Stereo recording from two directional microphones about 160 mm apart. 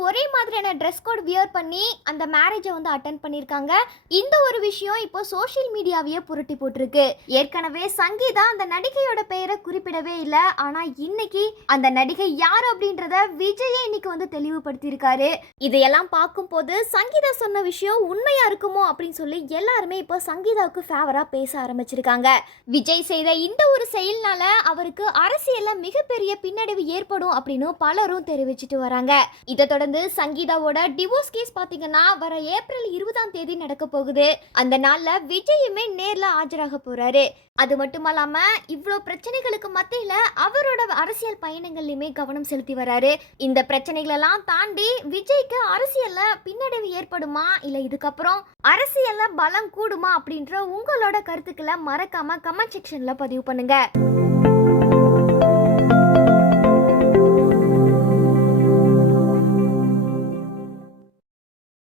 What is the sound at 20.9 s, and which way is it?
A woman's voice, 30° left (ahead or behind).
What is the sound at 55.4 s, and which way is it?
Music, centre (ahead or behind).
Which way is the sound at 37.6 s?
20° left (ahead or behind).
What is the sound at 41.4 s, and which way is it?
A woman's voice, 25° left (ahead or behind).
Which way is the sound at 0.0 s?
30° left (ahead or behind).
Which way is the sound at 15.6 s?
35° left (ahead or behind).